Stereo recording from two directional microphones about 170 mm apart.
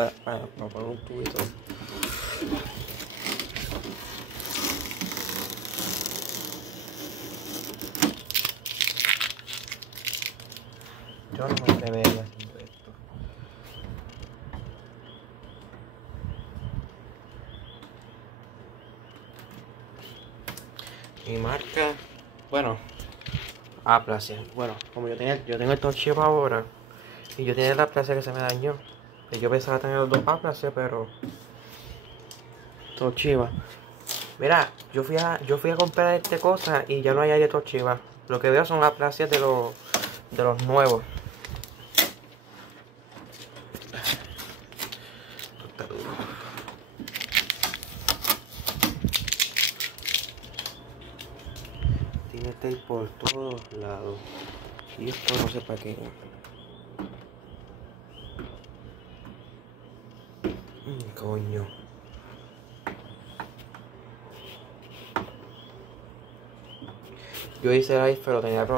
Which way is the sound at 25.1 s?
20° right (ahead or behind).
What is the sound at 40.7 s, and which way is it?
Speech, 5° right (ahead or behind).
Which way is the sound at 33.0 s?
10° right (ahead or behind).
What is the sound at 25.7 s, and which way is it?
Speech, 5° right (ahead or behind).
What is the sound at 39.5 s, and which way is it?
Speech, 30° right (ahead or behind).